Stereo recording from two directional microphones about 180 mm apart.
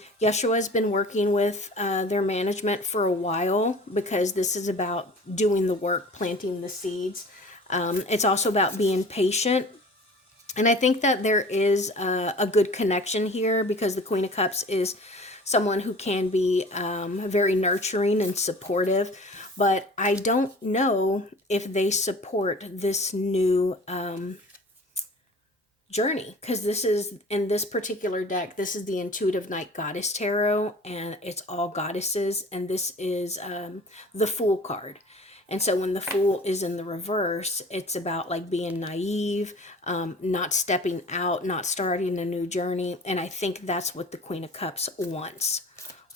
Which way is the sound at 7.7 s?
40° left (ahead or behind).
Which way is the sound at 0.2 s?
40° left (ahead or behind).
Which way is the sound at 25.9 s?
35° left (ahead or behind).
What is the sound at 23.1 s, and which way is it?
Speech, 35° left (ahead or behind).